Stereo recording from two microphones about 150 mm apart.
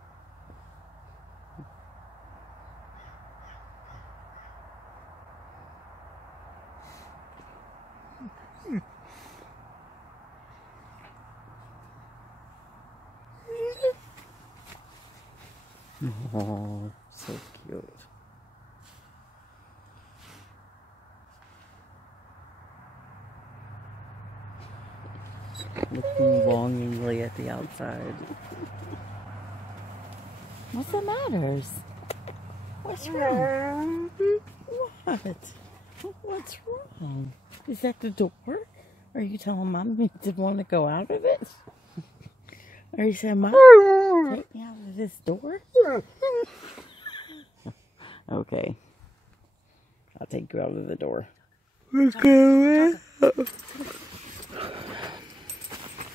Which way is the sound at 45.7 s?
15° left (ahead or behind).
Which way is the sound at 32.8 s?
55° left (ahead or behind).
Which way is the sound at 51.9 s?
20° right (ahead or behind).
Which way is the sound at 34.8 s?
60° left (ahead or behind).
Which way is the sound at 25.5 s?
5° right (ahead or behind).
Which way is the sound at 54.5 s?
35° right (ahead or behind).